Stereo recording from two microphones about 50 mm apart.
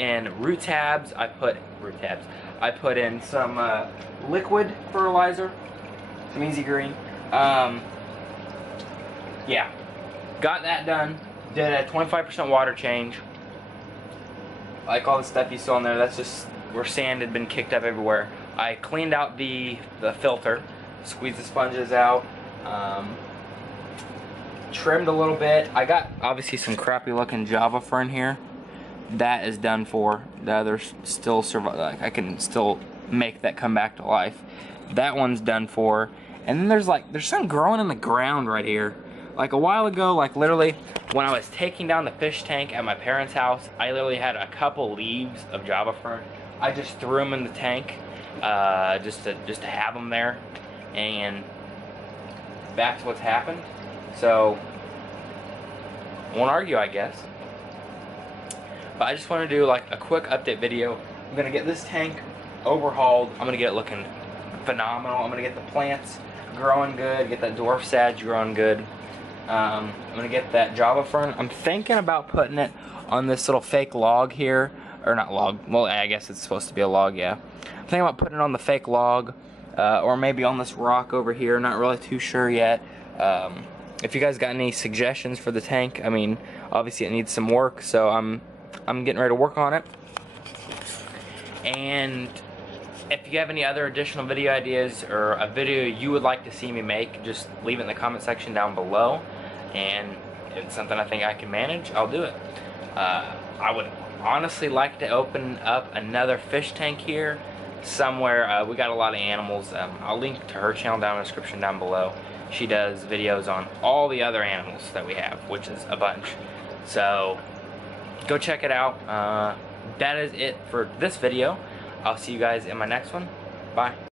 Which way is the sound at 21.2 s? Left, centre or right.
Centre.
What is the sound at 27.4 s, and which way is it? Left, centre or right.
A man's voice, centre.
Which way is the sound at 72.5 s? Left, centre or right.
Centre.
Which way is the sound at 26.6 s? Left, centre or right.
Right.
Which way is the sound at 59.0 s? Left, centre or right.
Centre.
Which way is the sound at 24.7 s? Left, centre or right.
Centre.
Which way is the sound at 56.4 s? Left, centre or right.
Centre.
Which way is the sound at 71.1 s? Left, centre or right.
Centre.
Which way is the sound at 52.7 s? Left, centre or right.
Centre.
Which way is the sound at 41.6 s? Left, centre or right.
Centre.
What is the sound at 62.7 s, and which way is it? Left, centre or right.
Speech, centre.